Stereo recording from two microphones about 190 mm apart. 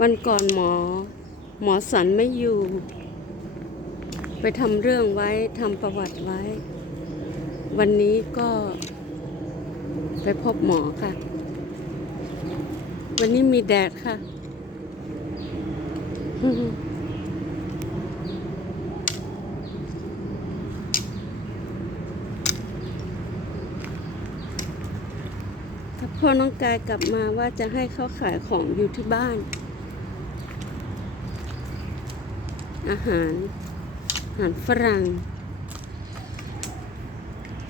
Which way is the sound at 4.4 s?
55° left (ahead or behind).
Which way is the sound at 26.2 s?
60° left (ahead or behind).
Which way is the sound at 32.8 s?
55° left (ahead or behind).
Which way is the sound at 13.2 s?
60° left (ahead or behind).